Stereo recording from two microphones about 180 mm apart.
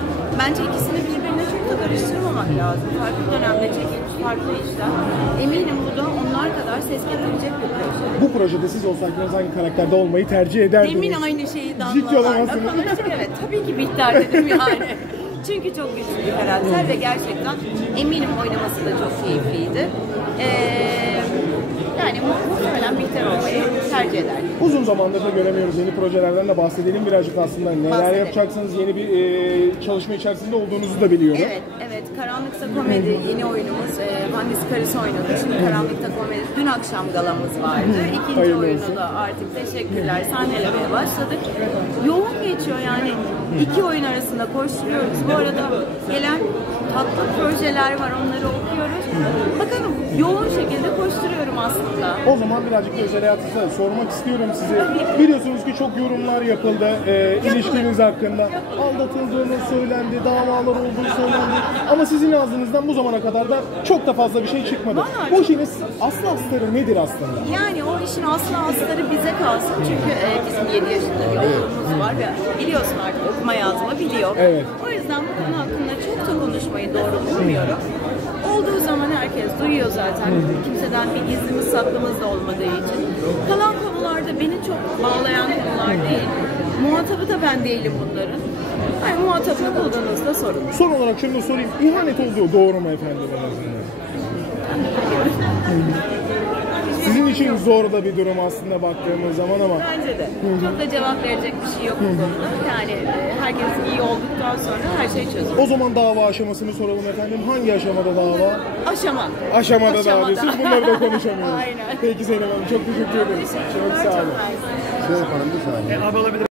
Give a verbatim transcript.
Bence ikisini birbirine çok da karıştırmamak lazım. Farklı dönemde çekilmiş farklı işler. Eminim bu da onlar kadar ses getirecek bir proje. Bu projede siz olsaydınız hangi karakterde olmayı tercih ederdiniz? Emin aynı şeyi damlalarla konuştuk. Evet, tabii ki Bihter dedim yani. Çünkü çok güçlü bir karakter ve gerçekten eminim oynaması da çok keyifliydi. Ee, yani muhtemelen Bihter olmayı tercih ederdim. Uzun zamandır da göremiyoruz. Yeni projelerden de bahsedelim birazcık aslında. Neler bahsedelim. Yapacaksınız? Yeni bir e, çalışma içerisinde olduğunuzu da biliyorum. Evet, evet. Karanlıkta Komedi yeni oyunumuz. E, Hangisi Karısı oynadı. Şimdi Karanlıkta Komedi. Dün akşam galamız vardı. İkinci Hayırlı oyunu olsun. Da artık teşekkürler. Sahnelemeye başladık. Yoğun geçiyor yani. İki oyun arasında koşturuyoruz. Bu arada gelen tatlı projeler var. Onları okuyoruz. Bakalım yoğun şekilde koşturuyorum aslında. O zaman birazcık da özel hayatınızda sormak istiyorum size. Biliyorsunuz ki çok yorumlar yapıldı e, ilişkiniz hakkında. Aldatıldığını söylendi, davalar olduğu söylendi. Ama sizin ağzınızdan bu zamana kadar da çok da fazla bir şey çıkmadı. Vallahi bu işin aslı astarı nedir aslında? Yani o işin aslı astarı bize kalsın. Çünkü e, bizim yedi yaşında bir oğlumuz var ve biliyorsun artık okuma yazma biliyor. Evet. O yüzden bu konu hakkında çok da konuşmayı doğru bulmuyorum. Olduğu zaman herkes duyuyor zaten. Kimseden bir gizlimiz saklımız da olmadığı için. Kalan konularda beni çok bağlayan konular değil. Muhatabı da ben değilim bunların. Yani muhatabını bulduğunuzda sorun. Son olarak şunu da sorayım. İhanet olduğu doğru mu efendim? Sizin için zor da bir durum aslında baktığımız zaman ama. Bence de. Çok da cevap verecek bir şey yok bu konuda. Yani herkes iyi olduktan sonra her şey çözülür. O zaman dava aşamasını soralım efendim. Hangi aşamada dava? Aşama. Aşamada, Aşamada. dava diyorsunuz. Bunları da konuşamıyoruz. Aynen. Peki Zeynep Hanım çok teşekkür ederim. Çok, çok sağ olun. Şey yapalım bir saniye. Abi olabilir.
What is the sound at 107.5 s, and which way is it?
Speech, 55° left (ahead or behind).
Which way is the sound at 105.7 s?
55° left (ahead or behind).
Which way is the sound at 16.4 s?
10° left (ahead or behind).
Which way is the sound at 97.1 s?
50° left (ahead or behind).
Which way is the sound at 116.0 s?
50° right (ahead or behind).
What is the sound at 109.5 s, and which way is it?
Speech, 65° left (ahead or behind).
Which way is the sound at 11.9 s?
45° left (ahead or behind).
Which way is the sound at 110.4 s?
10° left (ahead or behind).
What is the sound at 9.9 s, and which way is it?
Speech, 55° left (ahead or behind).